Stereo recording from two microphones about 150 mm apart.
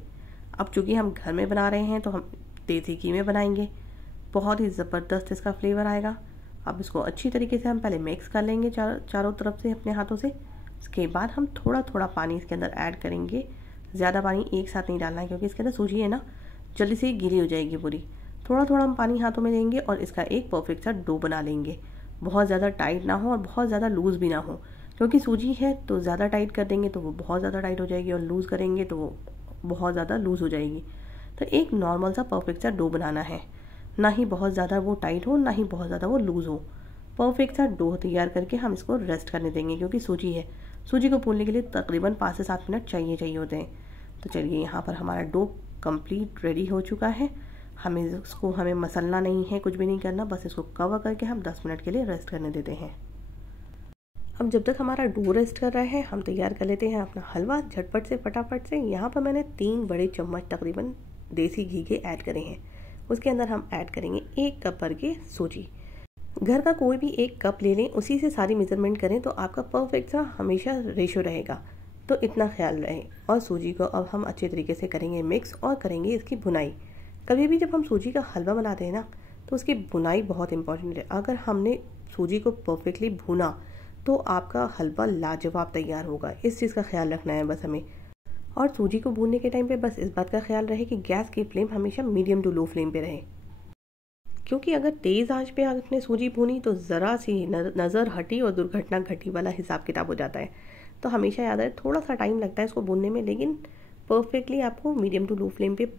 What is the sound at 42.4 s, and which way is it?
A woman's voice, 10° left (ahead or behind).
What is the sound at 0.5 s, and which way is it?
Speech, 15° left (ahead or behind).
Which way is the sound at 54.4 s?
15° left (ahead or behind).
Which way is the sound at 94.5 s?
5° left (ahead or behind).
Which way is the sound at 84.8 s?
20° left (ahead or behind).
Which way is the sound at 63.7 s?
15° left (ahead or behind).